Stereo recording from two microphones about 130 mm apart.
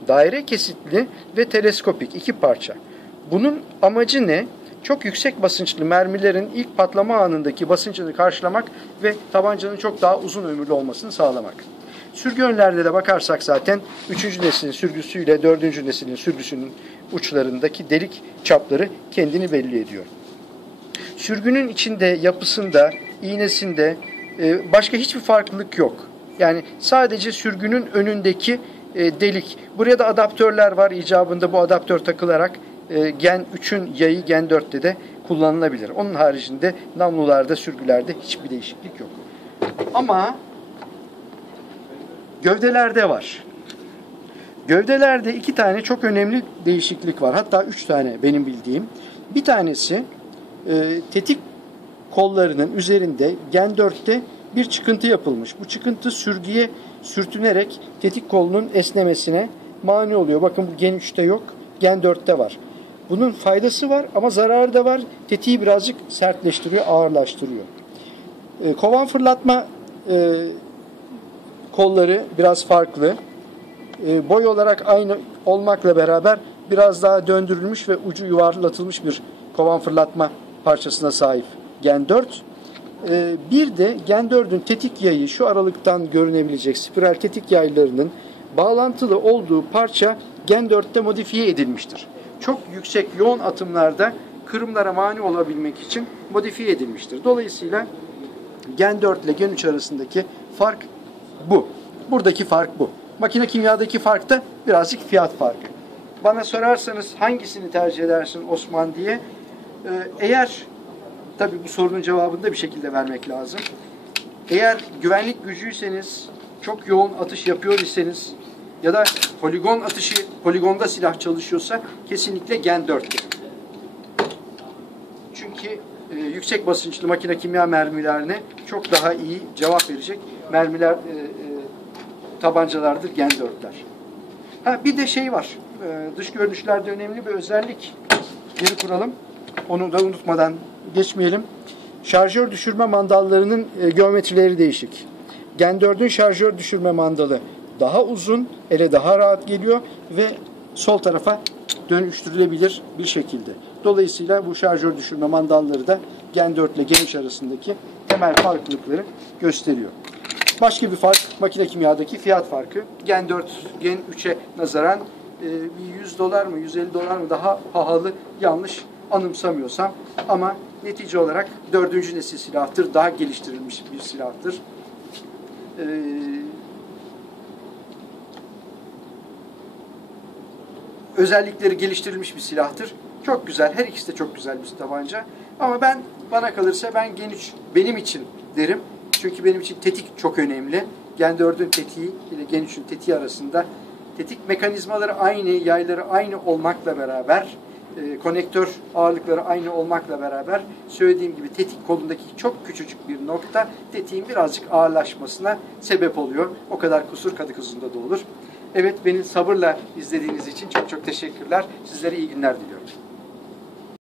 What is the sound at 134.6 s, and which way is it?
Speech, 15° right (ahead or behind).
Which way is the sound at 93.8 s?
15° right (ahead or behind).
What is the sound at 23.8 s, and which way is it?
A man's voice, 5° right (ahead or behind).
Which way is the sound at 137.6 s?
5° left (ahead or behind).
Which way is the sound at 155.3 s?
50° right (ahead or behind).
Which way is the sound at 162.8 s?
10° right (ahead or behind).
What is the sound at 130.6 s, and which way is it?
A man's voice, centre (ahead or behind).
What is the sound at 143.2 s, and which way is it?
A man's voice, 90° right.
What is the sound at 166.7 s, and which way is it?
A man's voice, 25° right (ahead or behind).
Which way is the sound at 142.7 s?
75° right (ahead or behind).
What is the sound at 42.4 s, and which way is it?
A man's voice, 35° right (ahead or behind).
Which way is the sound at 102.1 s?
40° right (ahead or behind).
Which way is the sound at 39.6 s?
10° left (ahead or behind).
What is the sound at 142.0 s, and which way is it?
A man's voice, 70° right (ahead or behind).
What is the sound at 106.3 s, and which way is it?
Speech, 15° right (ahead or behind).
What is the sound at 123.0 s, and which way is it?
A man's voice, centre (ahead or behind).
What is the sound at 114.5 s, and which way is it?
Speech, 15° right (ahead or behind).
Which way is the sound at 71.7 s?
60° right (ahead or behind).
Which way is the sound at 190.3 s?
20° right (ahead or behind).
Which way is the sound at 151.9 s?
40° right (ahead or behind).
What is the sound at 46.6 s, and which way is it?
Speech, 40° right (ahead or behind).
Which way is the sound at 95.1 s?
5° right (ahead or behind).